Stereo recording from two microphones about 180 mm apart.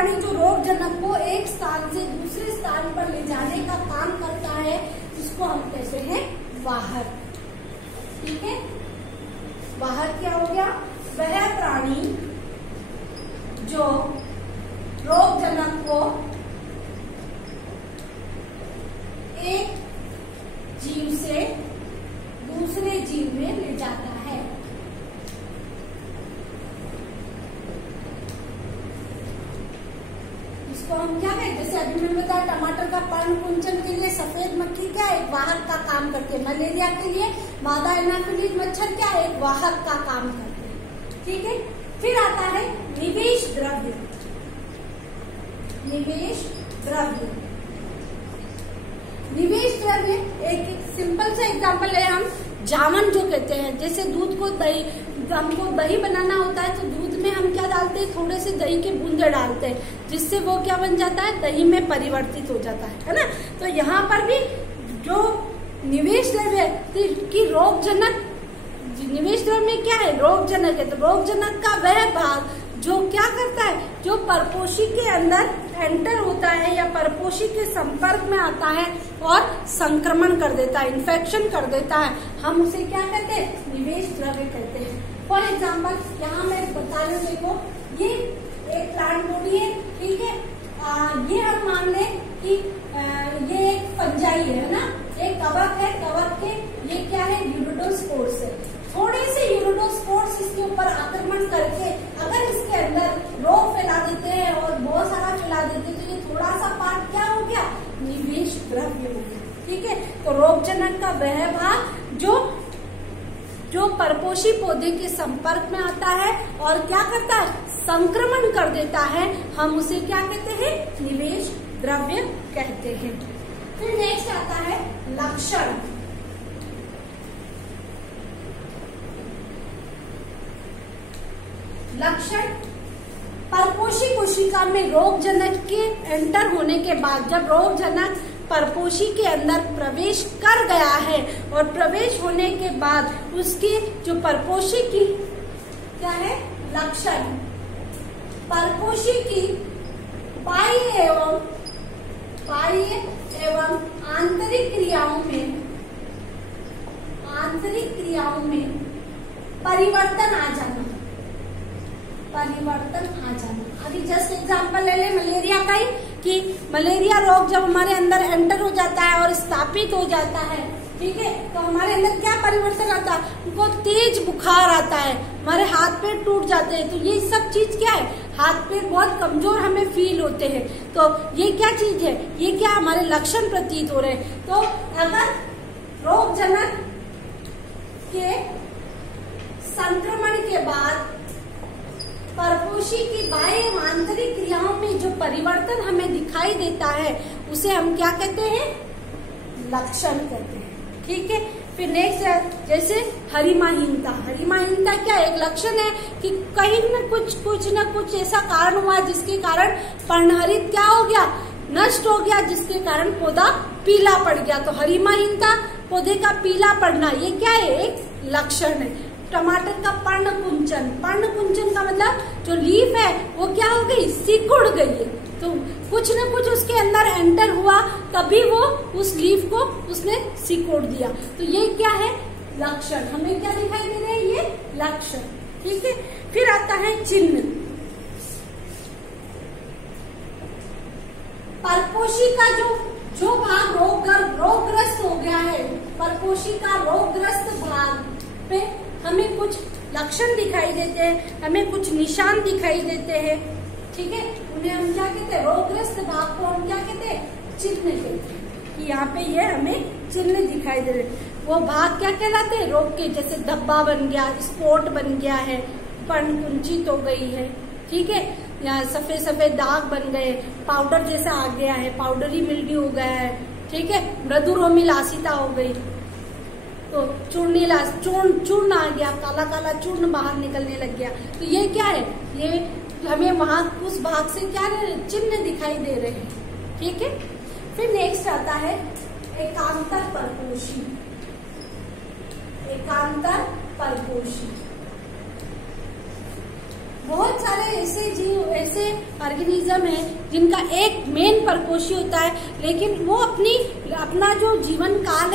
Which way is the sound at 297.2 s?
15° left (ahead or behind).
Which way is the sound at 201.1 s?
Centre (ahead or behind).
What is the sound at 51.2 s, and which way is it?
A woman's voice, 5° left (ahead or behind).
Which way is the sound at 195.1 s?
5° left (ahead or behind).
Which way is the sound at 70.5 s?
5° right (ahead or behind).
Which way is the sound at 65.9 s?
Centre (ahead or behind).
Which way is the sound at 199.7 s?
15° left (ahead or behind).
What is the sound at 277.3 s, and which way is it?
A woman's voice, 5° right (ahead or behind).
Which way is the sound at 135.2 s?
Centre (ahead or behind).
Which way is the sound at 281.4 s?
Centre (ahead or behind).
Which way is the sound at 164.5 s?
10° left (ahead or behind).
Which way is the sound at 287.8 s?
Centre (ahead or behind).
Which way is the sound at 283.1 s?
5° left (ahead or behind).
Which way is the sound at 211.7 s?
Centre (ahead or behind).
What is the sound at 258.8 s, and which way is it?
A woman's voice, 10° right (ahead or behind).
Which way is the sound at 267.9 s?
10° right (ahead or behind).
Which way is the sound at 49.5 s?
20° left (ahead or behind).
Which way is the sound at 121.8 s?
10° right (ahead or behind).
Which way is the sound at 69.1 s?
Centre (ahead or behind).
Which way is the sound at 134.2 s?
15° left (ahead or behind).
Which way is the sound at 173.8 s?
Centre (ahead or behind).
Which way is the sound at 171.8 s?
10° left (ahead or behind).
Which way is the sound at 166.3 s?
5° right (ahead or behind).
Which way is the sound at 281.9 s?
5° left (ahead or behind).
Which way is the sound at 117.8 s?
5° right (ahead or behind).